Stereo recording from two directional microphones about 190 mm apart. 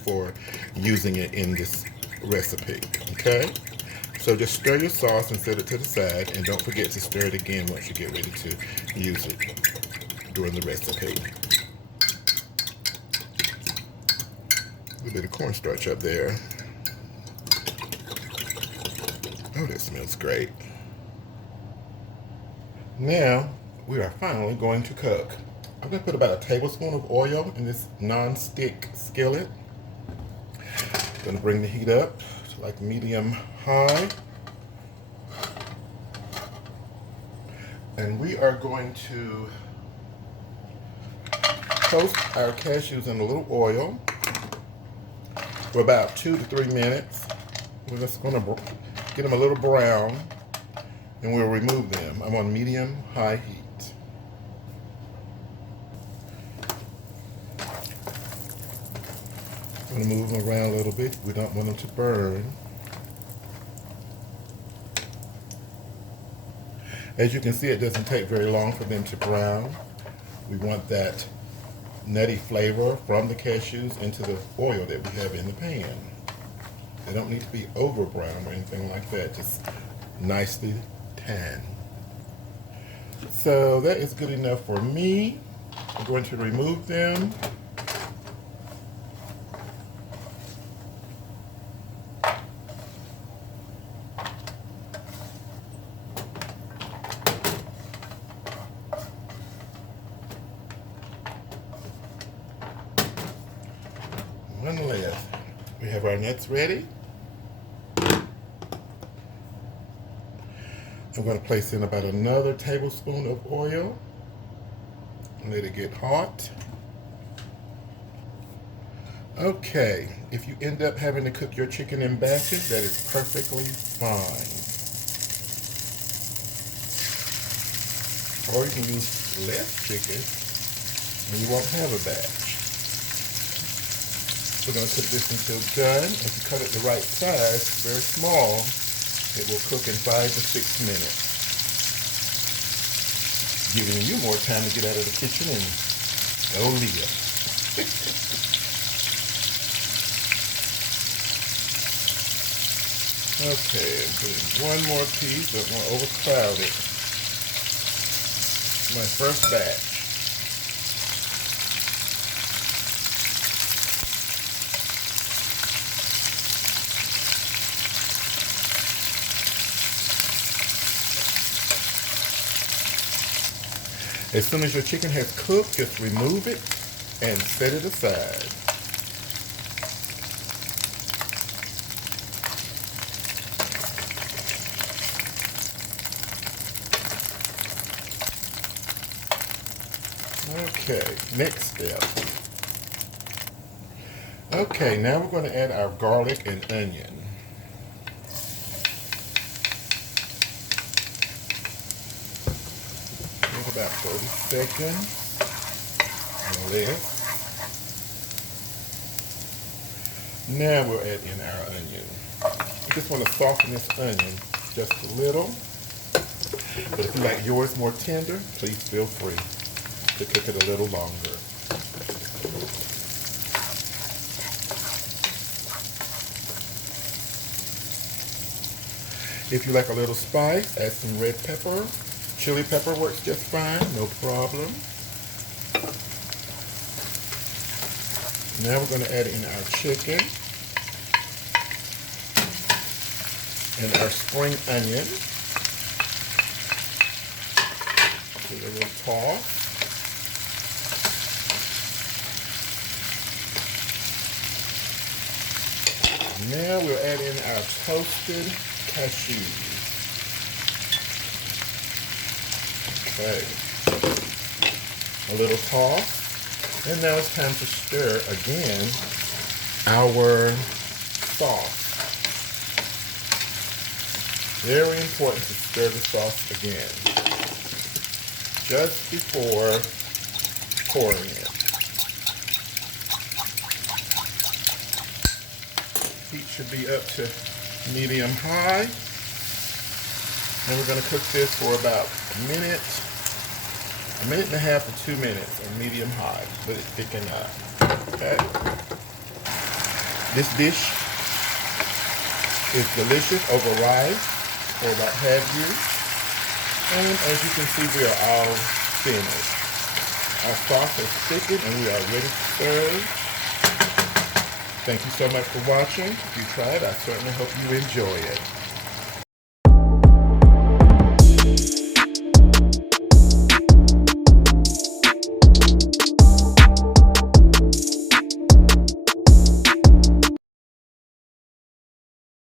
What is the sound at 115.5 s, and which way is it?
Speech, 55° right (ahead or behind).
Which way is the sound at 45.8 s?
55° right (ahead or behind).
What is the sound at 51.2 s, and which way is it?
Speech, 55° right (ahead or behind).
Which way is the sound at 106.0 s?
50° right (ahead or behind).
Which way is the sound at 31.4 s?
55° right (ahead or behind).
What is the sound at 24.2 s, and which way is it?
Speech, 50° right (ahead or behind).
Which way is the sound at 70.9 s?
55° right (ahead or behind).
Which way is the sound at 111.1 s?
50° right (ahead or behind).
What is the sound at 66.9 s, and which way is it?
Speech, 50° right (ahead or behind).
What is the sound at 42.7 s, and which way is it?
Speech, 55° right (ahead or behind).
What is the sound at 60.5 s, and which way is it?
Speech, 55° right (ahead or behind).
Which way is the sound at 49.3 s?
55° right (ahead or behind).